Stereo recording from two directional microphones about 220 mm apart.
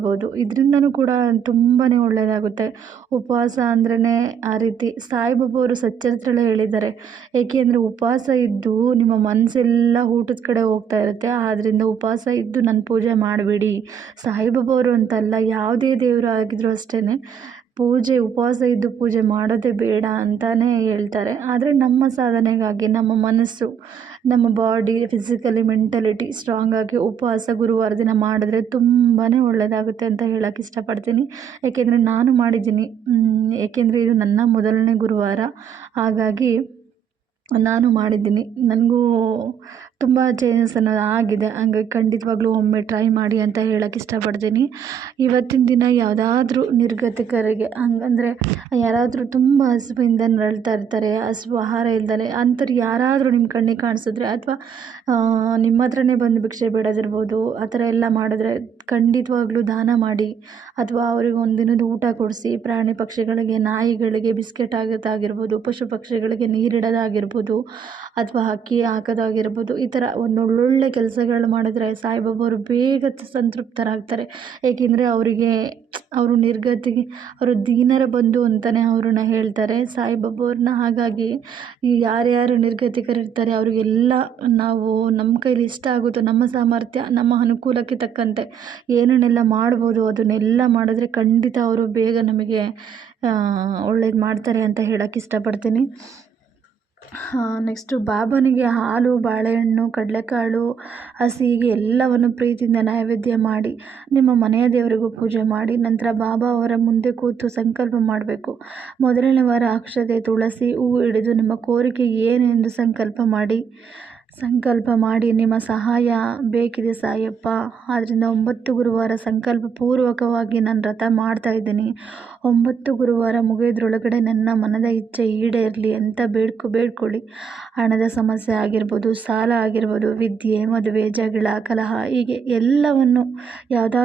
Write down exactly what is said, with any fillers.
ಬಹುದು. ಇದರಿಂದನೂ ಕೂಡ ತುಂಬಾ ಒಳ್ಳೆಯದಾಗುತ್ತೆ. ಉಪವಾಸ ಅಂದ್ರೇ ಆ ರೀತಿ ಸಾಯಿಬಾಬಾ ಅವರು ಸಚ್ಚರಿತ್ರೆಯಲ್ಲಿ ಹೇಳಿದ್ದಾರೆ. ಏಕೆಂದರೆ ಉಪವಾಸ ಇದ್ದು ನಿಮ್ಮ ಮನಸ್ಸೆಲ್ಲ ಊಟದ ಕಡೆ ಹೋಗ್ತಾ ಇರುತ್ತೆ. ಆದ್ದರಿಂದ ಉಪವಾಸ ಇದ್ದು ನನ್ನ ಪೂಜೆ ಮಾಡಬೇಡಿ. ಸಾಯಿಬಾಬಾ ಅವರು ಅಂತಲ್ಲ, ಯಾವುದೇ ದೇವರು ಆಗಿದ್ರು ಅಷ್ಟೇ, ಪೂಜೆ ಉಪವಾಸ ಇದ್ದು ಪೂಜೆ ಮಾಡೋದೇ ಬೇಡ ಅಂತಲೇ ಹೇಳ್ತಾರೆ. ಆದರೆ ನಮ್ಮ ಸಾಧನೆಗಾಗಿ ನಮ್ಮ ಮನಸ್ಸು, ನಮ್ಮ ಬಾಡಿ ಫಿಸಿಕಲಿ ಮೆಂಟಲಿಟಿ ಸ್ಟ್ರಾಂಗಾಗಿ ಉಪವಾಸ ಗುರುವಾರ ದಿನ ಮಾಡಿದ್ರೆ ತುಂಬಾ ಒಳ್ಳೆಯದಾಗುತ್ತೆ ಅಂತ ಹೇಳೋಕ್ಕೆ ಇಷ್ಟಪಡ್ತೀನಿ. ಏಕೆಂದರೆ ನಾನು ಮಾಡಿದ್ದೀನಿ. ಏಕೆಂದರೆ ಇದು ನನ್ನ ಮೊದಲನೇ ಗುರುವಾರ, ಹಾಗಾಗಿ ನಾನು ಮಾಡಿದ್ದೀನಿ. ನನಗೂ ತುಂಬ ಚೇಂಜಸ್ ಅನ್ನೋದು ಆಗಿದೆ. ಹಂಗಾಗಿ ಖಂಡಿತವಾಗ್ಲೂ ಒಮ್ಮೆ ಟ್ರೈ ಮಾಡಿ ಅಂತ ಹೇಳೋಕ್ಕೆ ಇಷ್ಟಪಡ್ತೀನಿ. ಇವತ್ತಿನ ದಿನ ಯಾವುದಾದ್ರೂ ನಿರ್ಗತಿಕರಿಗೆ, ಹಂಗಂದರೆ ಯಾರಾದರೂ ತುಂಬ ಹಸುವಿಂದ ನರಳ್ತಾ ಇರ್ತಾರೆ, ಹಸು ಆಹಾರ ಇಲ್ದಲೆ ಅಂಥವ್ರು ಯಾರಾದರೂ ನಿಮ್ಮ ಕಣ್ಣಿಗೆ ಕಾಣಿಸಿದ್ರೆ ಅಥವಾ ನಿಮ್ಮ ಹತ್ರನೇ ಬಂದು ಭಿಕ್ಷೆ ಬೇಡೋದಿರ್ಬೋದು, ಆ ಥರ ಎಲ್ಲ ಮಾಡಿದ್ರೆ ಖಂಡಿತವಾಗ್ಲೂ ದಾನ ಮಾಡಿ ಅಥವಾ ಅವ್ರಿಗೆ ಒಂದು ದಿನದ ಊಟ ಕೊಡಿಸಿ. ಪ್ರಾಣಿ ಪಕ್ಷಿಗಳಿಗೆ, ನಾಯಿಗಳಿಗೆ ಬಿಸ್ಕೆಟ್ ಆಗೋದಾಗಿರ್ಬೋದು, ಪಶು ಪಕ್ಷಿಗಳಿಗೆ ನೀರಿಡೋದಾಗಿರ್ಬೋದು ಅಥವಾ ಅಕ್ಕಿ ಹಾಕೋದಾಗಿರ್ಬೋದು, ಈ ಥರ ಒಂದು ಒಳ್ಳೊಳ್ಳೆ ಕೆಲಸಗಳು ಮಾಡಿದ್ರೆ ಸಾಯಿಬಾಬಾ ಅವರು ಬೇಗ ಸಂತೃಪ್ತರಾಗ್ತಾರೆ. ಏಕೆಂದರೆ ಅವರಿಗೆ ಅವರು ನಿರ್ಗತಿಗೆ ಅವರು ದೀನರ ಬಂಧು ಅಂತಲೇ ಅವ್ರನ್ನ ಹೇಳ್ತಾರೆ ಸಾಯಿಬಾಬಾ ಅವ್ರನ್ನ. ಹಾಗಾಗಿ ಯಾರ್ಯಾರು ನಿರ್ಗತಿಕರಿರ್ತಾರೆ ಅವರಿಗೆಲ್ಲ ನಾವು ನಮ್ಮ ಕೈಲಿ ಇಷ್ಟ ಆಗುತ್ತೋ, ನಮ್ಮ ಸಾಮರ್ಥ್ಯ ನಮ್ಮ ಅನುಕೂಲಕ್ಕೆ ತಕ್ಕಂತೆ ಏನನ್ನೆಲ್ಲ ಮಾಡ್ಬೋದು ಅದನ್ನೆಲ್ಲ ಮಾಡಿದ್ರೆ ಖಂಡಿತ ಅವರು ಬೇಗ ನಮಗೆ ಒಳ್ಳೇದು ಮಾಡ್ತಾರೆ ಅಂತ ಹೇಳೋಕ್ಕೆ ಇಷ್ಟಪಡ್ತೀನಿ. ನೆಕ್ಸ್ಟು ಬಾಬನಿಗೆ ಹಾಲು, ಬಾಳೆಹಣ್ಣು, ಕಡಲೆಕಾಳು, ಹಸಿ ಹೀಗೆ ಎಲ್ಲವನ್ನು ಪ್ರೀತಿಯಿಂದ ನೈವೇದ್ಯ ಮಾಡಿ ನಿಮ್ಮ ಮನೆಯ ದೇವರಿಗೂ ಪೂಜೆ ಮಾಡಿ ನಂತರ ಬಾಬಾ ಅವರ ಮುಂದೆ ಕೂತು ಸಂಕಲ್ಪ ಮಾಡಬೇಕು. ಮೊದಲನೇ ವಾರ ಅಕ್ಷತೆ, ತುಳಸಿ ಹೂವು ಹಿಡಿದು ನಿಮ್ಮ ಕೋರಿಕೆ ಏನೆಂದು ಸಂಕಲ್ಪ ಮಾಡಿ ಸಂಕಲ್ಪ ಮಾಡಿ ನಿಮ್ಮ ಸಹಾಯ ಬೇಕಿದೆ ಸಾಯಪ್ಪ. ಆದ್ದರಿಂದ ಒಂಬತ್ತು ಗುರುವಾರ ಸಂಕಲ್ಪ ಪೂರ್ವಕವಾಗಿ ನಾನು ವ್ರತ ಮಾಡ್ತಾ ಇದ್ದೀನಿ. ಒಂಬತ್ತು ಗುರುವಾರ ಮುಗಿಯೋದ್ರೊಳಗಡೆ ನನ್ನ ಮನದ ಇಚ್ಛೆ ಈಡೇರಲಿ ಅಂತ ಬೇಡ್ಕೊ ಬೇಡ್ಕೊಳ್ಳಿ. ಹಣದ ಸಮಸ್ಯೆ ಆಗಿರ್ಬೋದು, ಸಾಲ ಆಗಿರ್ಬೋದು, ವಿದ್ಯೆ, ಮದುವೆ, ಜಗಳ, ಕಲಹ ಹೀಗೆ ಎಲ್ಲವನ್ನು ಯಾವುದಾದ್ರೂ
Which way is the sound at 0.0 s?
20° right (ahead or behind).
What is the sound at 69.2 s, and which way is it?
A woman's voice, 20° right (ahead or behind).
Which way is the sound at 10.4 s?
15° right (ahead or behind).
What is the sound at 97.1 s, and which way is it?
A woman's voice, 5° left (ahead or behind).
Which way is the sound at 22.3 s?
15° right (ahead or behind).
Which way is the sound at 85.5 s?
20° right (ahead or behind).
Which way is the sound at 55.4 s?
15° right (ahead or behind).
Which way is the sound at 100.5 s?
5° left (ahead or behind).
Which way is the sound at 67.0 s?
20° right (ahead or behind).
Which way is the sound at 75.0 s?
15° right (ahead or behind).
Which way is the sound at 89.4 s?
15° right (ahead or behind).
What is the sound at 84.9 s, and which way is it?
Speech, 45° right (ahead or behind).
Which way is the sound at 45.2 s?
15° right (ahead or behind).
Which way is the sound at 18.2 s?
15° right (ahead or behind).